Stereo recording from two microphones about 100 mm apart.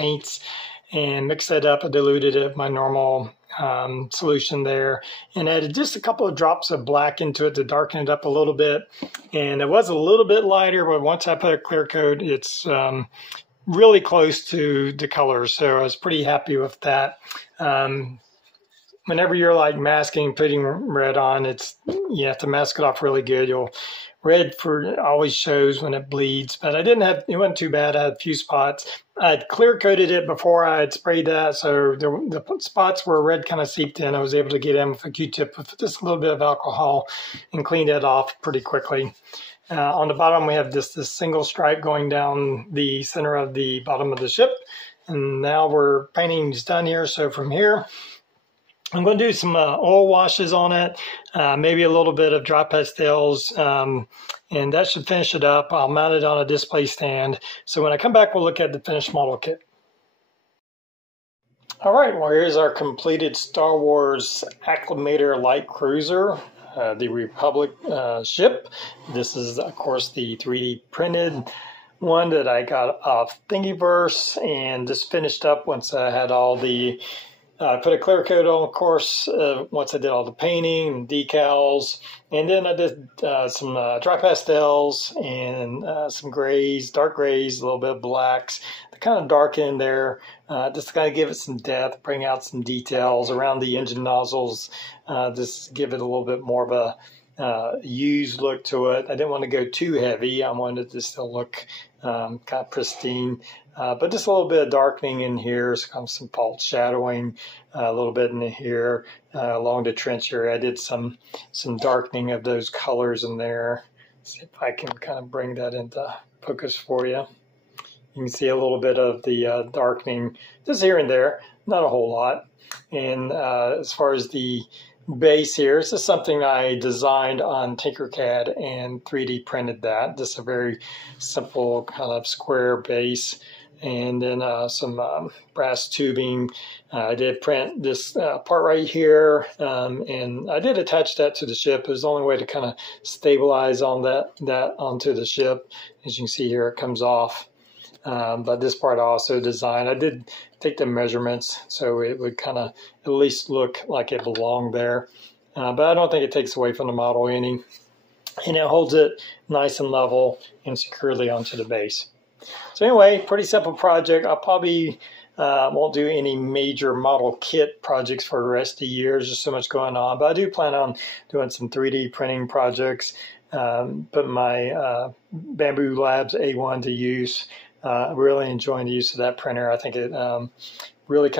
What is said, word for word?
paints and mixed it up. I diluted it with my normal um, solution there and added just a couple of drops of black into it to darken it up a little bit. And it was a little bit lighter, but once I put a clear coat, it's um, really close to the colors. So I was pretty happy with that. Um, whenever you're like masking, putting red on, it's you have to mask it off really good. You'll red for always shows when it bleeds, but I didn't have, it wasn't too bad. I had a few spots. I'd clear coated it before I had sprayed that, so the, the spots where red kind of seeped in, I was able to get in with a Q-tip with just a little bit of alcohol and clean that off pretty quickly. Uh, on the bottom, we have just this single stripe going down the center of the bottom of the ship, and now we're painting is done here. So from here, I'm going to do some uh, oil washes on it, uh, maybe a little bit of dry pastels, um, and that should finish it up. I'll mount it on a display stand. So when I come back, we'll look at the finished model kit. All right, well, here's our completed Star Wars Acclamator Light Cruiser, uh, the Republic uh, ship. This is, of course, the three D printed one that I got off Thingiverse and just finished up once I had all the I uh, put a clear coat on, of course, uh, once I did all the painting and decals. And then I did uh, some uh, dry pastels and uh, some grays, dark grays, a little bit of blacks to kind of darken there, uh, just to kind of give it some depth, bring out some details around the engine nozzles, uh, just give it a little bit more of a uh, used look to it. I didn't want to go too heavy. I wanted it to still look um, kind of pristine. Uh, but just a little bit of darkening in here, some, some false shadowing, uh, a little bit in here uh, along the trench area. I did some some darkening of those colors in there. See if I can kind of bring that into focus for you. You can see a little bit of the uh, darkening just here and there, not a whole lot. And uh, as far as the base here, this is something I designed on Tinkercad and three D printed that. Just a very simple kind of square base. And then uh, some um, brass tubing. Uh, I did print this uh, part right here, um, and I did attach that to the ship. It was the only way to kind of stabilize on that that onto the ship. As you can see here, it comes off. Um, but this part I also designed. I did take the measurements so it would kind of at least look like it belonged there. Uh, but I don't think it takes away from the model any. And it holds it nice and level and securely onto the base. So anyway, pretty simple project. I'll probably uh, won't do any major model kit projects for the rest of the year. There's just so much going on. But I do plan on doing some three D printing projects, um, putting my uh, Bambu Labs A one to use. Uh, really enjoying the use of that printer. I think it um, really kind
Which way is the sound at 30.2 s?
25° left (ahead or behind).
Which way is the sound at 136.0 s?
50° left (ahead or behind).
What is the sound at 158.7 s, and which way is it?
Speech, 40° left (ahead or behind).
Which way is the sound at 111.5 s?
45° left (ahead or behind).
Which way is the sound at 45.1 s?
35° left (ahead or behind).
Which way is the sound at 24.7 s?
50° left (ahead or behind).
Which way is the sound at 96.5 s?
25° left (ahead or behind).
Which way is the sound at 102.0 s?
35° left (ahead or behind).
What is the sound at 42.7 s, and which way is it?
Speech, 20° left (ahead or behind).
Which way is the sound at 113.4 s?
30° left (ahead or behind).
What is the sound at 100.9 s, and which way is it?
Speech, 45° left (ahead or behind).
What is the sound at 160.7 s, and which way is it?
Speech, 90° left.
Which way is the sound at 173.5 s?
35° left (ahead or behind).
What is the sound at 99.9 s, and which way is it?
Speech, 55° left (ahead or behind).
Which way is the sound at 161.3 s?
45° left (ahead or behind).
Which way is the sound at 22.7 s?
55° left (ahead or behind).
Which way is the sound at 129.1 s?
40° left (ahead or behind).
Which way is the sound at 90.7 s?
40° left (ahead or behind).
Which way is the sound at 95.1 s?
45° left (ahead or behind).